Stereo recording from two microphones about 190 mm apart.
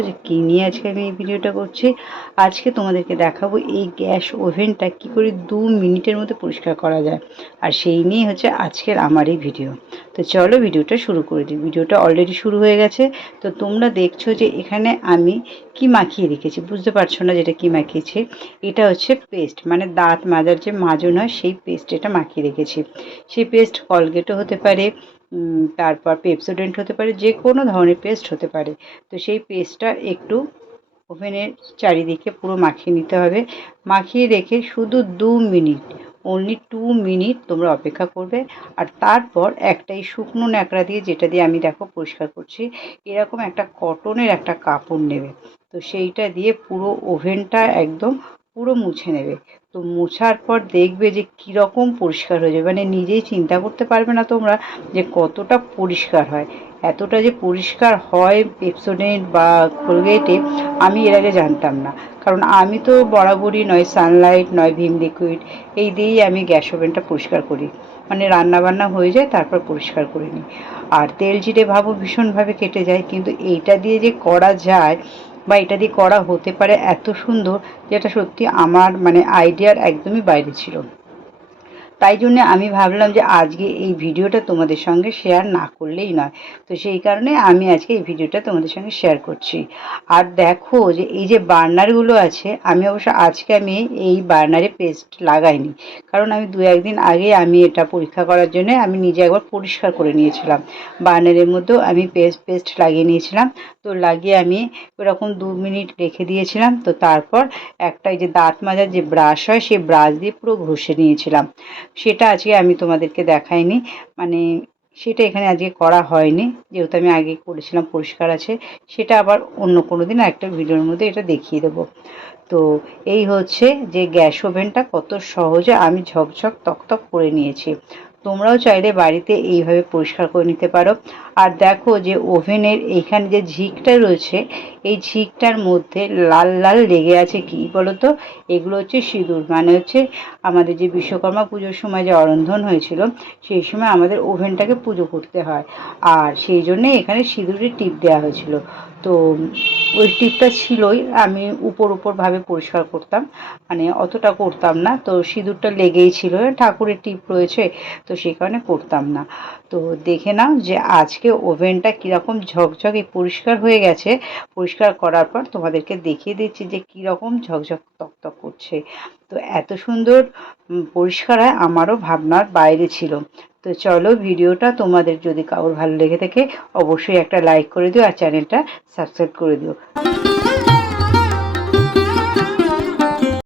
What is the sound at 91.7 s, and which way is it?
A woman's voice, 5° right (ahead or behind).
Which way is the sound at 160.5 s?
Centre (ahead or behind).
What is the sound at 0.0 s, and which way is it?
Speech, 5° right (ahead or behind).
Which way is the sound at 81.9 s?
5° right (ahead or behind).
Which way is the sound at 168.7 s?
5° right (ahead or behind).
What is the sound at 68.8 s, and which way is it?
A woman's voice, 5° right (ahead or behind).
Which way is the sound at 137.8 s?
10° right (ahead or behind).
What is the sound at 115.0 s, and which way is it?
Speech, 5° right (ahead or behind).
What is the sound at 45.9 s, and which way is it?
Speech, 5° right (ahead or behind).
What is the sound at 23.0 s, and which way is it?
Speech, centre (ahead or behind).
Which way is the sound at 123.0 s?
5° right (ahead or behind).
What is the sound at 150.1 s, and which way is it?
Speech, 10° right (ahead or behind).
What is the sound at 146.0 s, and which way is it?
Speech, 15° right (ahead or behind).